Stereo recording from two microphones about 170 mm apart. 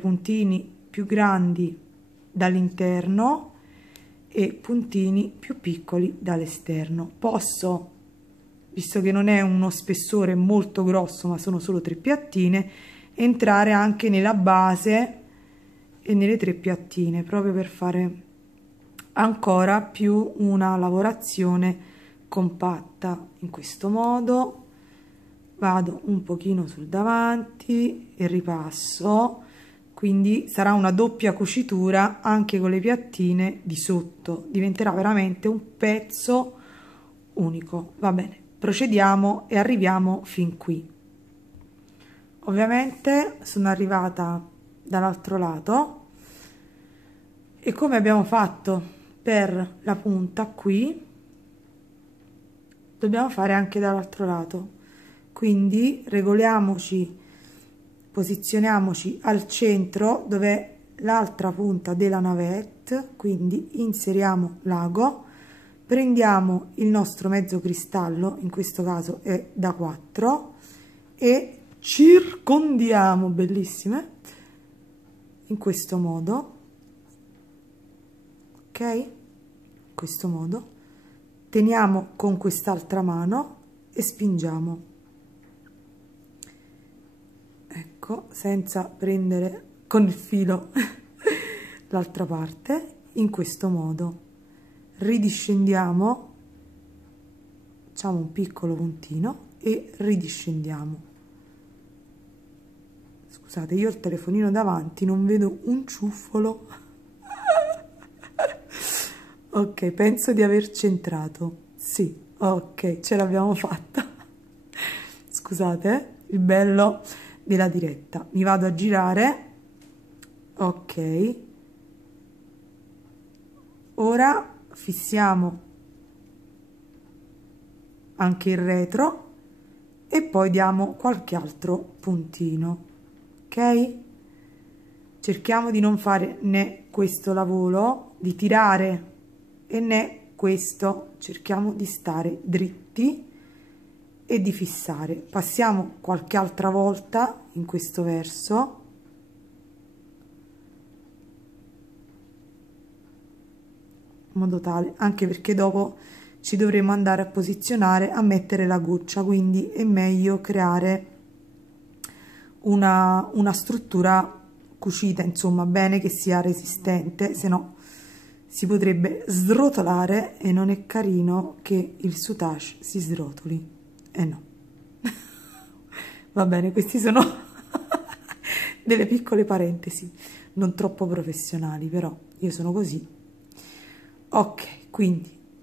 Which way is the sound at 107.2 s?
15° right (ahead or behind).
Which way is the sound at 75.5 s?
15° right (ahead or behind).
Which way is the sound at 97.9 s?
15° right (ahead or behind).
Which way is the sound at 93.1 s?
15° right (ahead or behind).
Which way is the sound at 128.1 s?
15° right (ahead or behind).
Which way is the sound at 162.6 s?
20° right (ahead or behind).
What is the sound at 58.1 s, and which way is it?
Speech, 15° right (ahead or behind).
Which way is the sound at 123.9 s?
15° right (ahead or behind).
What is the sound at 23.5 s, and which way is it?
Speech, centre (ahead or behind).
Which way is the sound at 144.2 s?
15° right (ahead or behind).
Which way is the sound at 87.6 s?
15° right (ahead or behind).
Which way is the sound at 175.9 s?
20° right (ahead or behind).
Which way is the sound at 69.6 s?
15° right (ahead or behind).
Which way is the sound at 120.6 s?
15° right (ahead or behind).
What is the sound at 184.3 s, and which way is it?
Speech, 15° right (ahead or behind).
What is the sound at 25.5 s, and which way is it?
A woman's voice, 5° right (ahead or behind).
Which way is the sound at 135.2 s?
15° right (ahead or behind).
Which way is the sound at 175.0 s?
20° right (ahead or behind).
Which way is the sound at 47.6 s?
10° right (ahead or behind).